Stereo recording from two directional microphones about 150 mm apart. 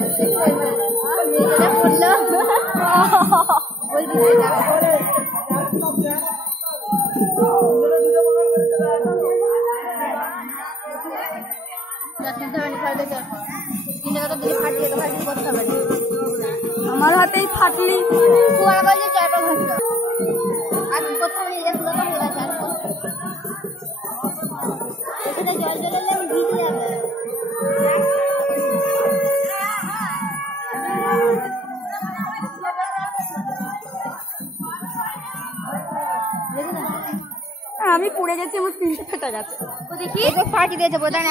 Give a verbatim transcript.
আমার হাতেই ফাটলি কুয়া গেছে চারটা ঘন্টা আজ কোথাও নিয়ে যাচ্ছে কথা বলা যায় এখানে জল জ্বলালে আমি ভিজে যাবে আমি পড়ে গেছি আমার স্ক্রিনটা ফেটে গেছে ও দেখি ফাটি দিয়েছে বোধহয়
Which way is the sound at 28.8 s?
5° left (ahead or behind).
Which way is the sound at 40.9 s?
20° right (ahead or behind).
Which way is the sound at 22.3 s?
Centre (ahead or behind).